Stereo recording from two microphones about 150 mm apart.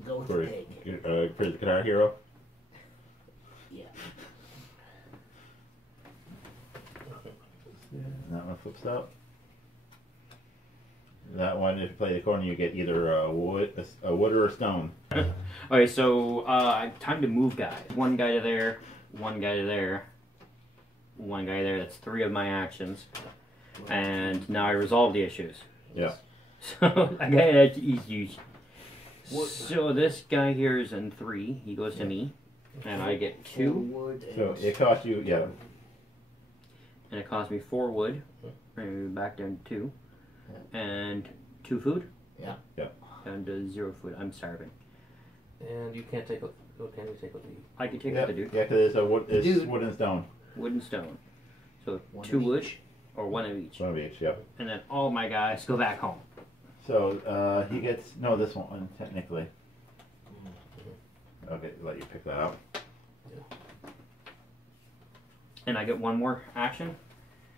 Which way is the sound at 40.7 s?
5° left (ahead or behind).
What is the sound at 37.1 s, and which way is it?
Speech, 5° left (ahead or behind).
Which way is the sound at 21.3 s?
5° left (ahead or behind).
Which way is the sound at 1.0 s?
50° left (ahead or behind).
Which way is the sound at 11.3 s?
55° left (ahead or behind).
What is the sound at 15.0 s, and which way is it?
Speech, 5° left (ahead or behind).